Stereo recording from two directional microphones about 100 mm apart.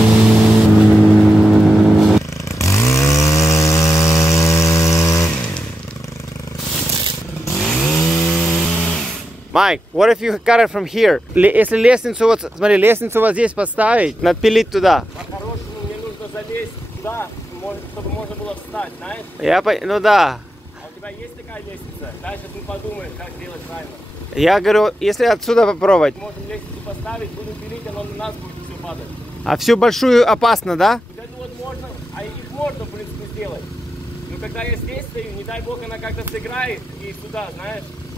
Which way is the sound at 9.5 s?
5° right (ahead or behind).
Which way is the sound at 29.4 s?
Centre (ahead or behind).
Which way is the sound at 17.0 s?
25° left (ahead or behind).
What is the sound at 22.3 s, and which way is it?
Speech, 15° left (ahead or behind).